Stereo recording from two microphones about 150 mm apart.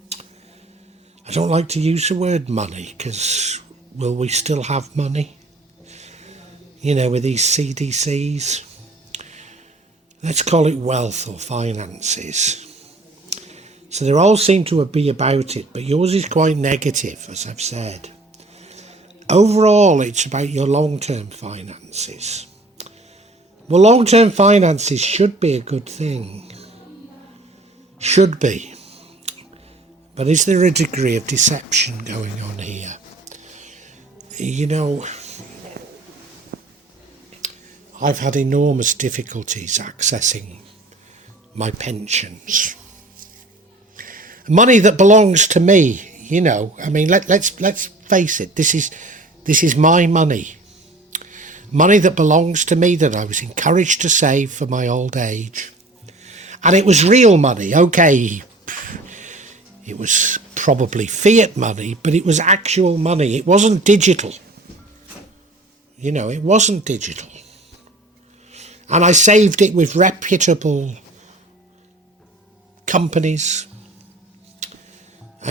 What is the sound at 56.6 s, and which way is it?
Speech, 50° right (ahead or behind).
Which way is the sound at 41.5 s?
50° right (ahead or behind).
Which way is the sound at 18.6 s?
45° right (ahead or behind).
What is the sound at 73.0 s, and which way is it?
Speech, 50° right (ahead or behind).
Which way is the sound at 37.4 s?
50° right (ahead or behind).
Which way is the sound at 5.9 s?
50° right (ahead or behind).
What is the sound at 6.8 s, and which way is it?
Speech, 45° right (ahead or behind).